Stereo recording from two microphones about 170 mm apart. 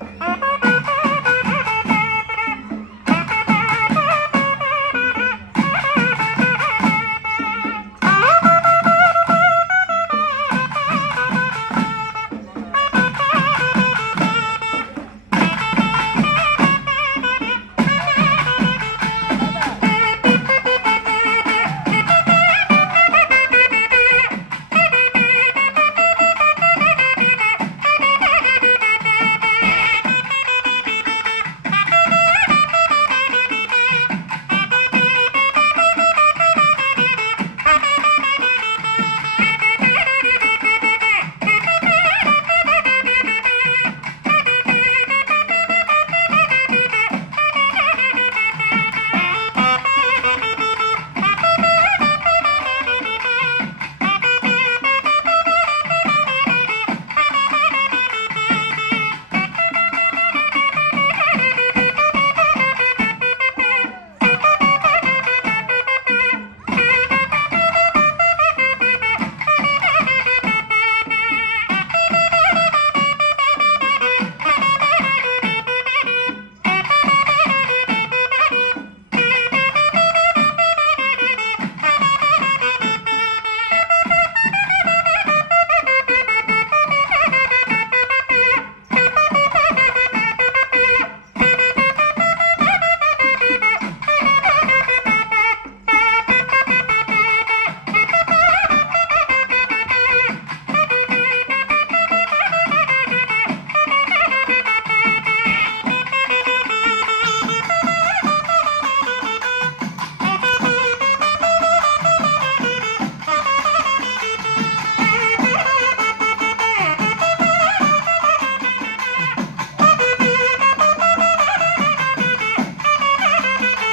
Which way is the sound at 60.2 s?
45° right (ahead or behind).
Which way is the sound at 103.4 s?
45° right (ahead or behind).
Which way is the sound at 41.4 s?
55° right (ahead or behind).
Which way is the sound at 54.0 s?
45° right (ahead or behind).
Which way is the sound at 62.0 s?
45° right (ahead or behind).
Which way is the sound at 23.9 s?
55° right (ahead or behind).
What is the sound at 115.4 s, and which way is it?
Music, 35° right (ahead or behind).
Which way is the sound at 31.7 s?
65° right (ahead or behind).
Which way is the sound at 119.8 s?
35° right (ahead or behind).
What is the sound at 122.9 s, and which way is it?
Music, 40° right (ahead or behind).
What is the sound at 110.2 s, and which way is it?
Music, 35° right (ahead or behind).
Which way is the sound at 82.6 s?
50° right (ahead or behind).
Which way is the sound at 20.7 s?
45° right (ahead or behind).